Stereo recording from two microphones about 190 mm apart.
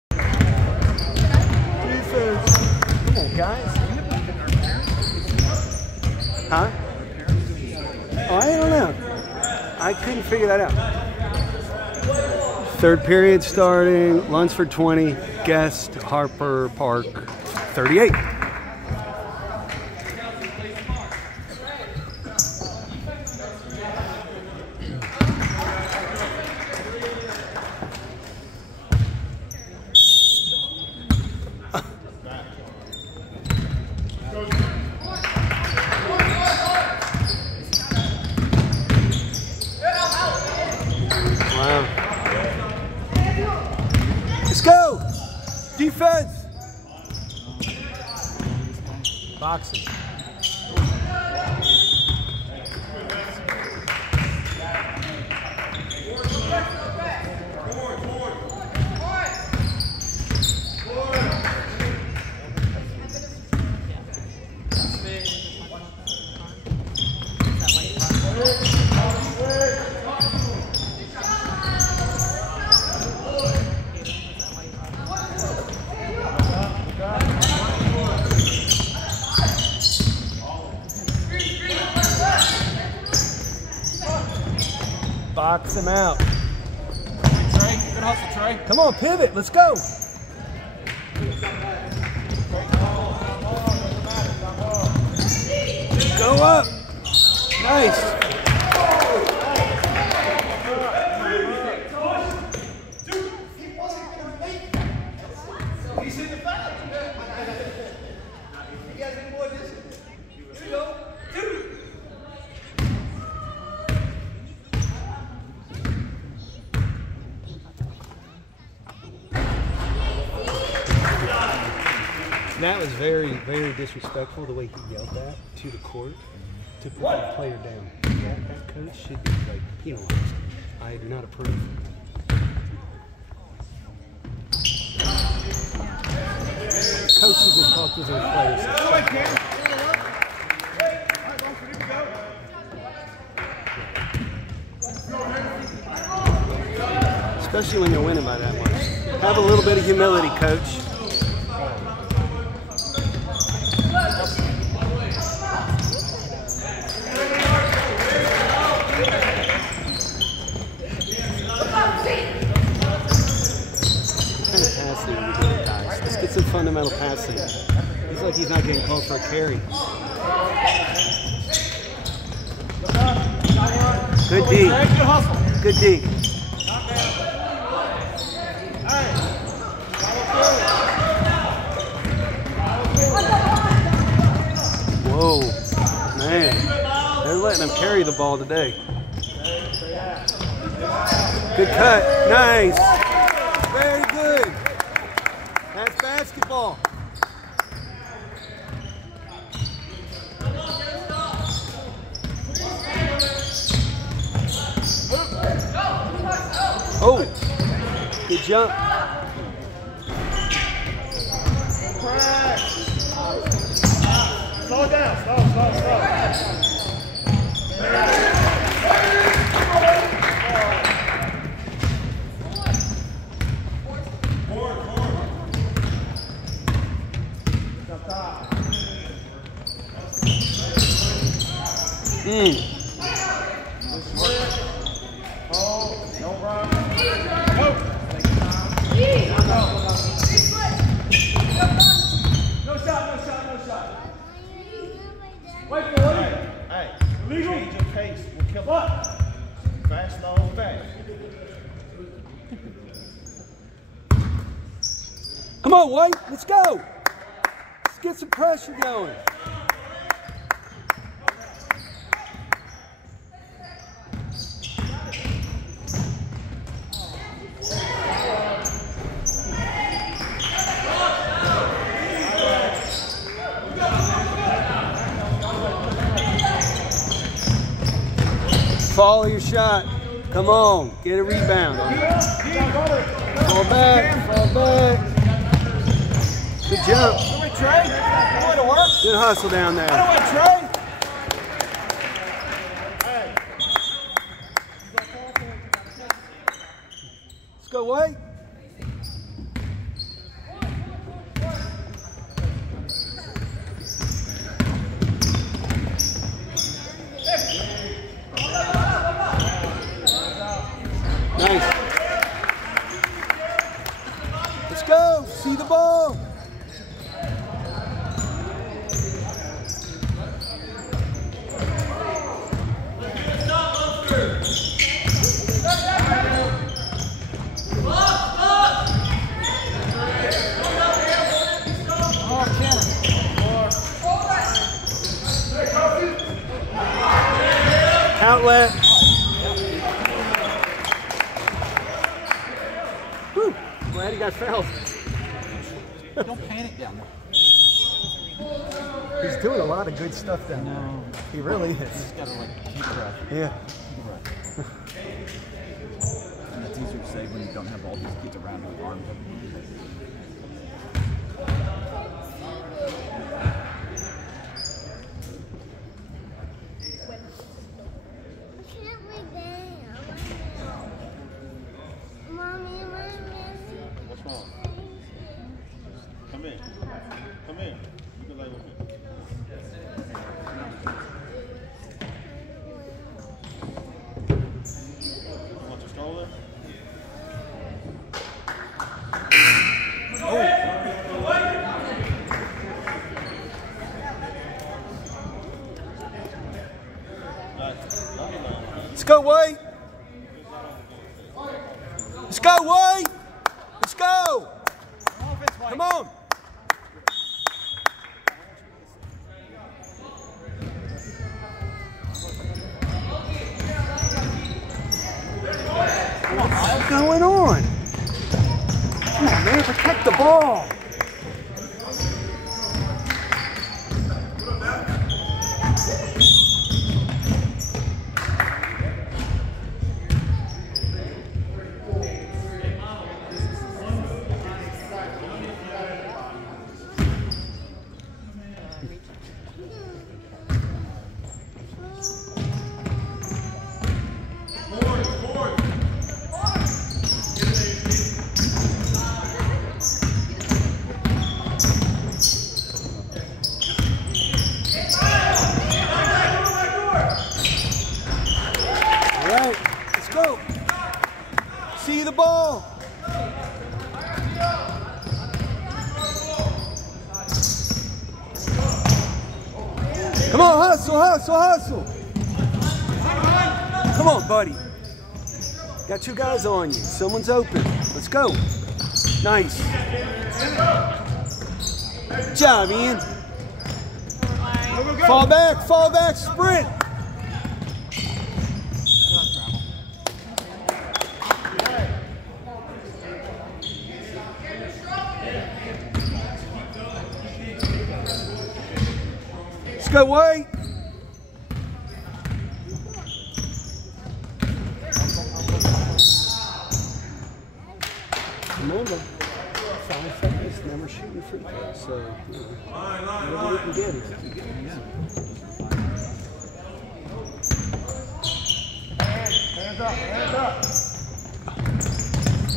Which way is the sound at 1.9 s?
20° left (ahead or behind).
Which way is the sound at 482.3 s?
20° left (ahead or behind).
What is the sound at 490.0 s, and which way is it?
Music, 25° left (ahead or behind).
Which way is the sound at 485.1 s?
20° left (ahead or behind).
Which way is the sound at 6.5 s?
10° left (ahead or behind).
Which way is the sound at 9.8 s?
10° left (ahead or behind).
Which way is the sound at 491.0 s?
25° left (ahead or behind).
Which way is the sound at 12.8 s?
Centre (ahead or behind).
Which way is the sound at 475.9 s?
15° left (ahead or behind).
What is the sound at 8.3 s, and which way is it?
Basketball bounce, 20° left (ahead or behind).